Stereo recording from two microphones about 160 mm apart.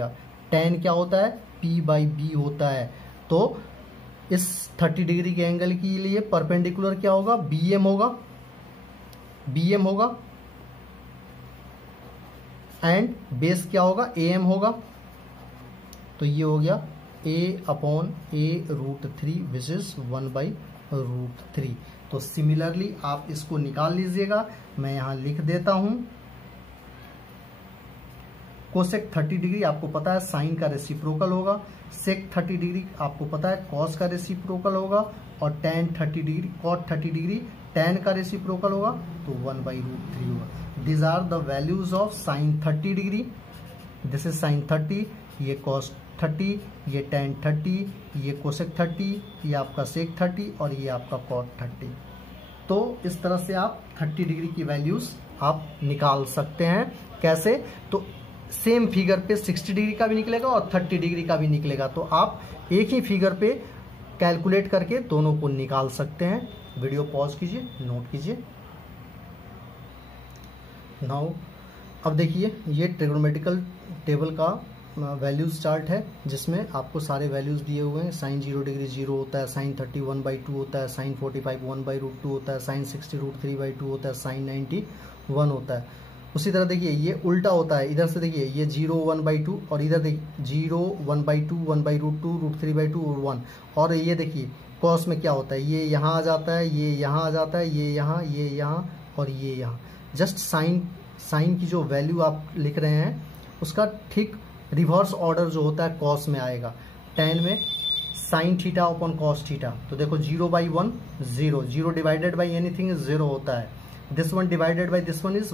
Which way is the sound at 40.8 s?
15° right (ahead or behind).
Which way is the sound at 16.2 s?
30° right (ahead or behind).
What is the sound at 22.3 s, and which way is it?
Speech, 15° right (ahead or behind).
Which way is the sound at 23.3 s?
5° right (ahead or behind).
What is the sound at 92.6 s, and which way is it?
A man's voice, 20° right (ahead or behind).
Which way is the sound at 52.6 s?
15° right (ahead or behind).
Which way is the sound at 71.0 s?
10° right (ahead or behind).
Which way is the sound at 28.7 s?
15° right (ahead or behind).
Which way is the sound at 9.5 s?
30° right (ahead or behind).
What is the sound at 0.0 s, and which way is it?
Speech, 30° right (ahead or behind).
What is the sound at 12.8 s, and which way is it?
Speech, 30° right (ahead or behind).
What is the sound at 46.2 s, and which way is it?
Speech, 15° right (ahead or behind).